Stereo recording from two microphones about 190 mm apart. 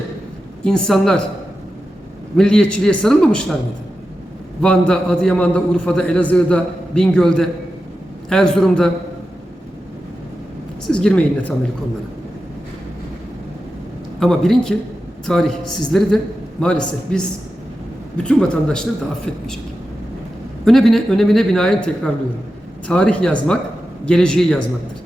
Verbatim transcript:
insanlar milliyetçiliğe sarılmamışlar mıydı? Van'da, Adıyaman'da, Urfa'da, Elazığ'da, Bingöl'de, Erzurum'da. Siz girmeyin netameli konulara. Ama bilin ki tarih sizleri de maalesef biz bütün vatandaşları da affetmeyecek. Önemine, önemine binaen tekrarlıyorum. Tarih yazmak, geleceği yazmaktır.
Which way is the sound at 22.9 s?
5° left (ahead or behind).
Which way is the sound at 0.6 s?
5° left (ahead or behind).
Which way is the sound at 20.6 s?
Centre (ahead or behind).